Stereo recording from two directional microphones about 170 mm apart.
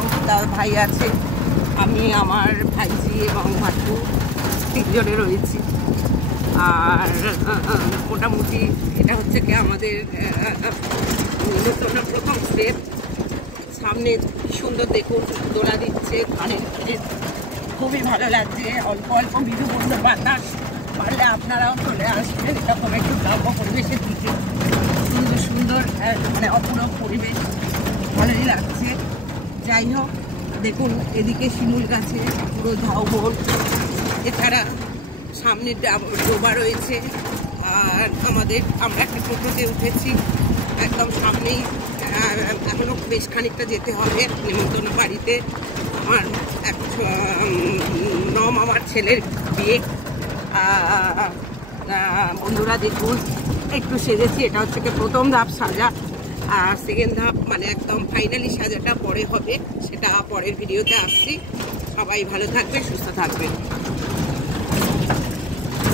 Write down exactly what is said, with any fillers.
তার ভাই আছে, আমি আমার ভাইজি এবং ভাটু তিনজনে রয়েছি। আর মোটামুটি এটা হচ্ছে কি আমাদের প্রথম স্টেপ। সামনে সুন্দর দেখুন দোলা দিচ্ছে, ধানের খুবই ভালো লাগছে। অল্প অল্প মৃদু বন্ধ বাতাস, পারলে আপনারাও চলে আসবেন এরকম একটু গ্রাম্য পরিবেশের দিকে। সুন্দর সুন্দর মানে অপূরব পরিবেশ, ভালোই লাগছে। যাই হোক, দেখুন এদিকে শিমুল গাছে পুরো ঝাউবন, এছাড়া সামনে ডোবা রয়েছে। আর আমাদের আমরা একটা টোটোতে উঠেছি, একদম সামনেই। এখনও বেশ খানিকটা যেতে হবে নেমন্তন্ন বাড়িতে। আমার এক নম আমার ছেলের বিয়ে। বন্ধুরা দেখুন একটু সেজেছি, এটা হচ্ছে কি প্রথম ধাপ সাজা। আর সেকেন্ড ধাপ মানে একদম ফাইনালি সাজাটা পরে হবে, সেটা পরের ভিডিওতে আসছি। সবাই ভালো থাকবে, সুস্থ থাকবেন।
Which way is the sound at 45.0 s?
60° left (ahead or behind).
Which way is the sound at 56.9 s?
70° left (ahead or behind).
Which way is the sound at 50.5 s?
35° left (ahead or behind).